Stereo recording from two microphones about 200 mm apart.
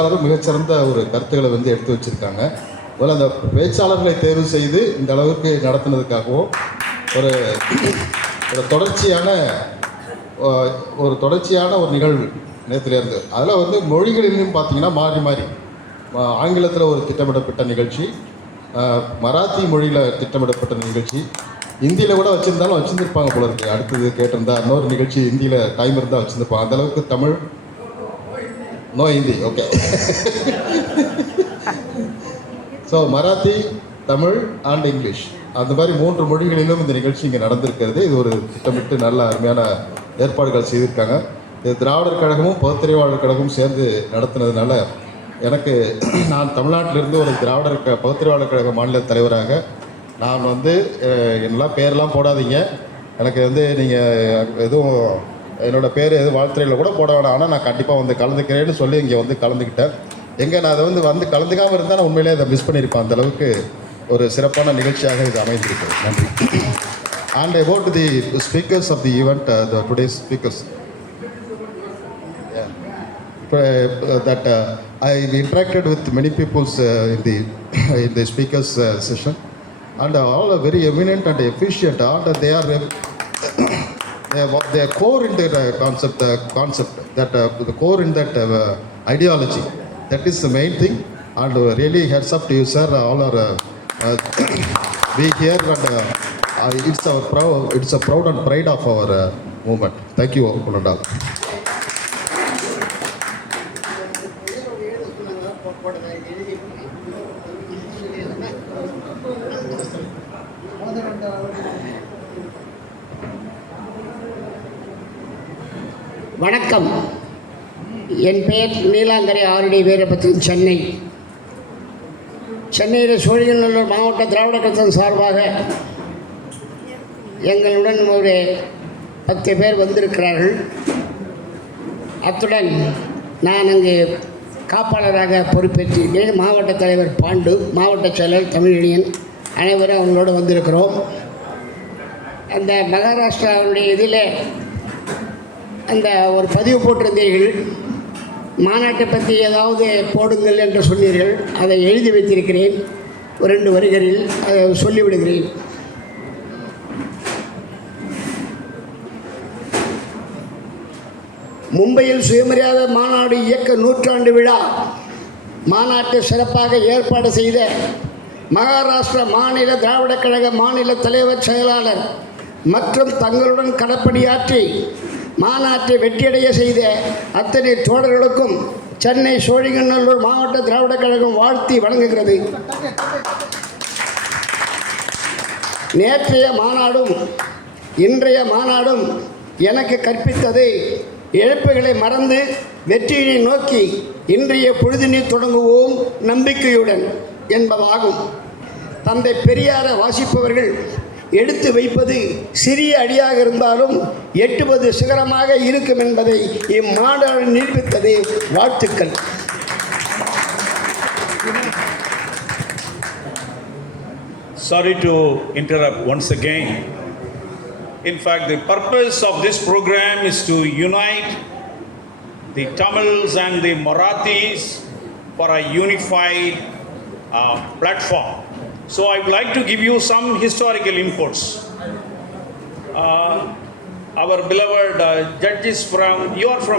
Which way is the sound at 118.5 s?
45° left (ahead or behind).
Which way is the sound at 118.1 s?
45° left (ahead or behind).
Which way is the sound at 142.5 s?
45° left (ahead or behind).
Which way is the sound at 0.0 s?
30° left (ahead or behind).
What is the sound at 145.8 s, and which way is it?
A man's voice, 45° left (ahead or behind).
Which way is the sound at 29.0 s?
30° left (ahead or behind).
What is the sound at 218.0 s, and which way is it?
A man's voice, 45° left (ahead or behind).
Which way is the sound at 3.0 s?
30° left (ahead or behind).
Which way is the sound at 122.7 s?
45° left (ahead or behind).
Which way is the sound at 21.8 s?
30° left (ahead or behind).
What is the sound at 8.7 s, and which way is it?
A man's voice, 30° left (ahead or behind).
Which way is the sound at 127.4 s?
45° left (ahead or behind).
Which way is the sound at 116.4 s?
45° left (ahead or behind).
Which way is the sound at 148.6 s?
45° left (ahead or behind).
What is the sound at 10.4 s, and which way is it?
A man's voice, 30° left (ahead or behind).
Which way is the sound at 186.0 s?
45° left (ahead or behind).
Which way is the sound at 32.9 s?
30° left (ahead or behind).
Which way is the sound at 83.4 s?
45° left (ahead or behind).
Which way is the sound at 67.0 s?
45° left (ahead or behind).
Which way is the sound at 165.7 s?
45° left (ahead or behind).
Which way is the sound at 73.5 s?
45° left (ahead or behind).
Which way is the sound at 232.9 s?
45° left (ahead or behind).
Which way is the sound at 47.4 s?
35° left (ahead or behind).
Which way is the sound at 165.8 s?
45° left (ahead or behind).